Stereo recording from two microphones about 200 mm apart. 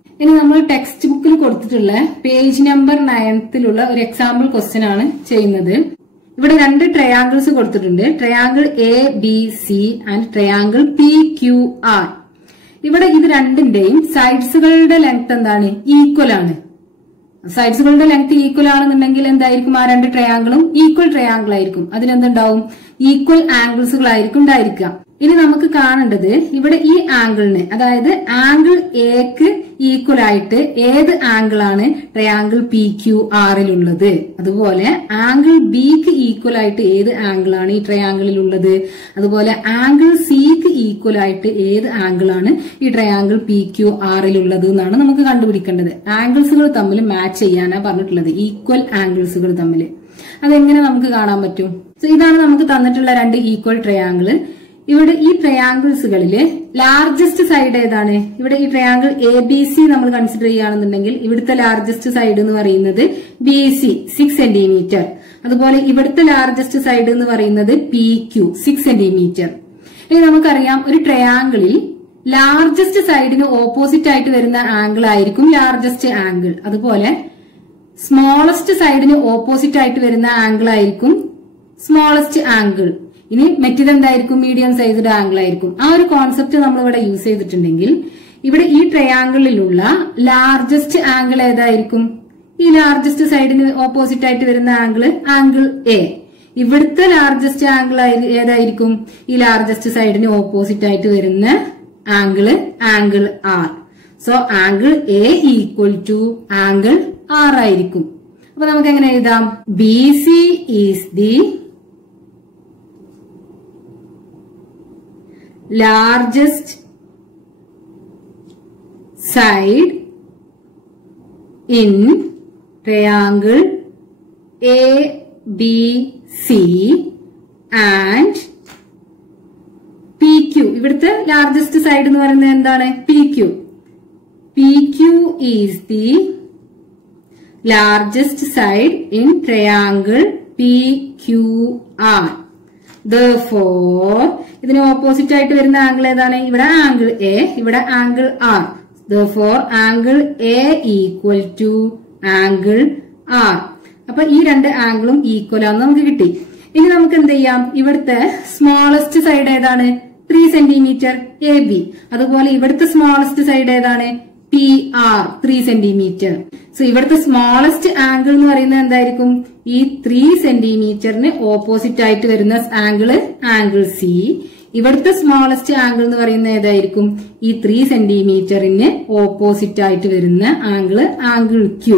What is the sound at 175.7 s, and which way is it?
A woman's voice, 55° left (ahead or behind).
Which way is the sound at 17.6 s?
50° left (ahead or behind).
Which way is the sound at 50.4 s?
50° left (ahead or behind).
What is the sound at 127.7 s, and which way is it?
A woman's voice, 55° left (ahead or behind).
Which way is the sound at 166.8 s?
55° left (ahead or behind).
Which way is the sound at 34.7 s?
55° left (ahead or behind).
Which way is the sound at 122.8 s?
55° left (ahead or behind).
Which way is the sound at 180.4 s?
55° left (ahead or behind).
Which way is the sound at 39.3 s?
55° left (ahead or behind).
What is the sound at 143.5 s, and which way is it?
A woman's voice, 55° left (ahead or behind).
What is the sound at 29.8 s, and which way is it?
A woman's voice, 55° left (ahead or behind).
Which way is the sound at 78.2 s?
55° left (ahead or behind).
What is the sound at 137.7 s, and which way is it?
A woman's voice, 55° left (ahead or behind).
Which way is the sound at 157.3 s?
55° left (ahead or behind).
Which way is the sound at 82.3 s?
55° left (ahead or behind).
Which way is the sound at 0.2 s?
50° left (ahead or behind).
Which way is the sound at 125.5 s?
55° left (ahead or behind).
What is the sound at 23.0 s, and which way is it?
A woman's voice, 55° left (ahead or behind).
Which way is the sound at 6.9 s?
55° left (ahead or behind).